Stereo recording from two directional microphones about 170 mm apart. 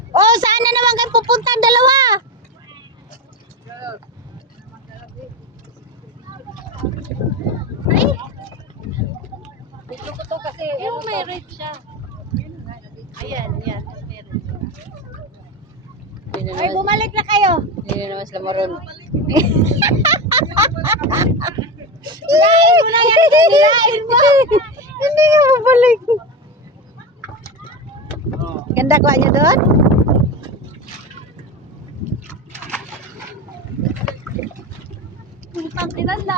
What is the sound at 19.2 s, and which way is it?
Speech, 20° right (ahead or behind).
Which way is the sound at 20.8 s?
15° right (ahead or behind).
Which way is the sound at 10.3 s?
15° right (ahead or behind).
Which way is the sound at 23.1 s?
20° right (ahead or behind).